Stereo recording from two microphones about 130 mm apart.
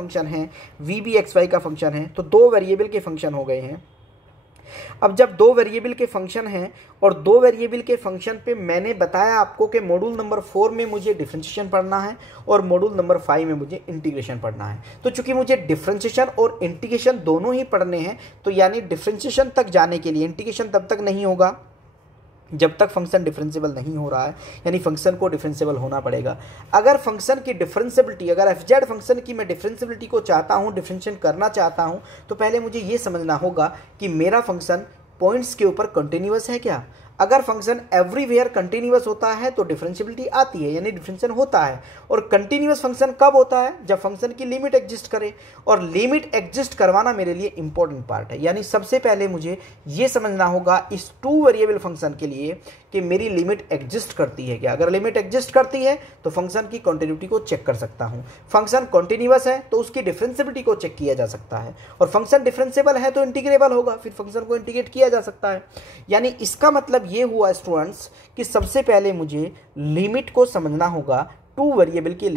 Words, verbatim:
Function है, v भी x Y का फंक्शन है, तो दो वेरिएबल के फंक्शन हो गए हैं। अब जब दो वेरिएबल के फंक्शन हैं और दो वेरिएबल के फंक्शन पे मैंने बताया आपको कि मॉड्यूल नंबर फोर में मुझे डिफरेंशिएशन पढ़ना है और मॉड्यूल नंबर फाइव में मुझे इंटीग्रेशन पढ़ना है। तो चूंकि मुझे डिफरेंशिएशन और इंटीग्रेशन दोनों ही पढ़ने हैं, तो यानी डिफरेंशिएशन तक जाने के लिए, इंटीग्रेशन तब तक नहीं होगा जब तक फंक्शन डिफरेंशिएबल नहीं हो रहा है, यानी फंक्शन को डिफरेंशिएबल होना पड़ेगा। अगर फंक्शन की डिफरेंशिएबिलिटी, अगर एफ जेड फंक्शन की मैं डिफरेंशिएबिलिटी को चाहता हूँ, डिफरेंशिएट करना चाहता हूँ, तो पहले मुझे ये समझना होगा कि मेरा फंक्शन पॉइंट्स के ऊपर कंटिन्यूअस है क्या। अगर फंक्शन एवरीवेयर कंटिन्यूअस होता है तो डिफरेंशिएबिलिटी आती है, यानी डिफरेंशिएशन होता है। और कंटिन्यूअस फंक्शन कब होता है? जब फंक्शन की लिमिट एग्जिस्ट करे, और लिमिट एग्जिस्ट करवाना मेरे लिए इंपॉर्टेंट पार्ट है। यानी सबसे पहले मुझे ये समझना होगा इस टू वेरिएबल फंक्शन के लिए कि मेरी लिमिट एग्जिस्ट करती है क्या। अगर लिमिट एग्जिस्ट करती है तो फंक्शन की कंटिन्यूटी को चेक कर सकता हूँ। फंक्शन कंटिन्यूअस है तो उसकी डिफरेंशिएबिलिटी को चेक किया जा सकता है, और फंक्शन डिफरेंशिएबल है तो इंटीग्रेबल होगा, फिर फंक्शन को इंटीग्रेट किया जा सकता है। यानी इसका मतलब ये हुआ स्टूडेंट्स कि सबसे पहले मुझे लिमिट को समझना होगा, टू वेरिएबल की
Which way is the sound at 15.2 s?
25° right (ahead or behind).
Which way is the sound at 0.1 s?
25° right (ahead or behind).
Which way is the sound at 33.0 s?
20° right (ahead or behind).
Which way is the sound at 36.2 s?
20° right (ahead or behind).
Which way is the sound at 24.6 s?
25° right (ahead or behind).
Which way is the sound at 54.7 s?
25° right (ahead or behind).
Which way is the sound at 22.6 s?
30° right (ahead or behind).